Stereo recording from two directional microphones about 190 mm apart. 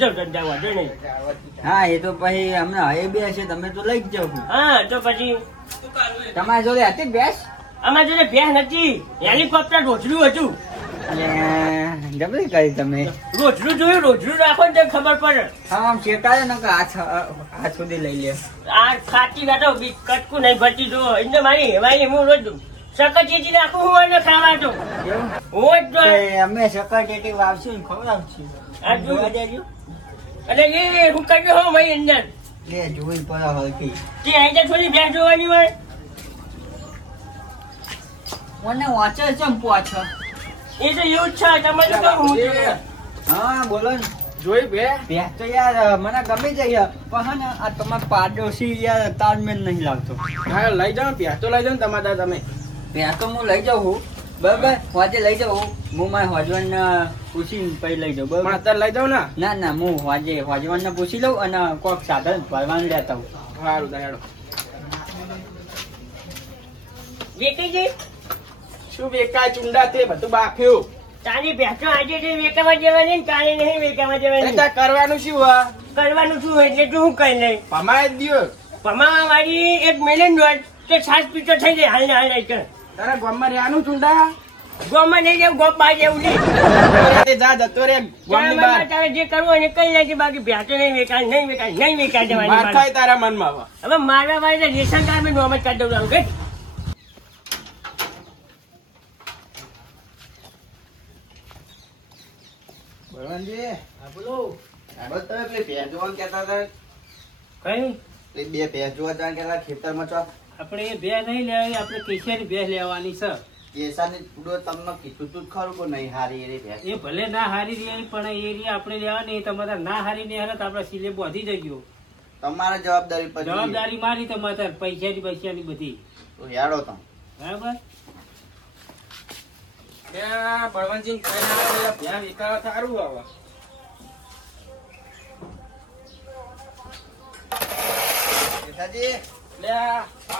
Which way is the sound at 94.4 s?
10° right (ahead or behind).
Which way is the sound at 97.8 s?
30° right (ahead or behind).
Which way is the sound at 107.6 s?
Centre (ahead or behind).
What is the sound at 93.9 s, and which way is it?
Speech, centre (ahead or behind).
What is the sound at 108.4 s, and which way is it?
Speech, 15° right (ahead or behind).